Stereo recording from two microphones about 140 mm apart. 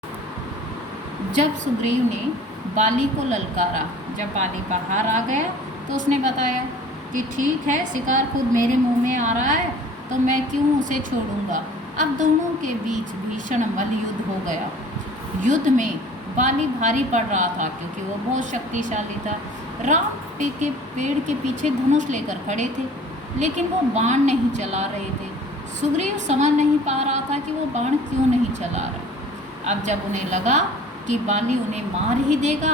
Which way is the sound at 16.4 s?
60° right (ahead or behind).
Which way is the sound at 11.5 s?
65° right (ahead or behind).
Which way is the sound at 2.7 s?
60° right (ahead or behind).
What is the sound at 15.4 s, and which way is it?
A woman's voice, 65° right (ahead or behind).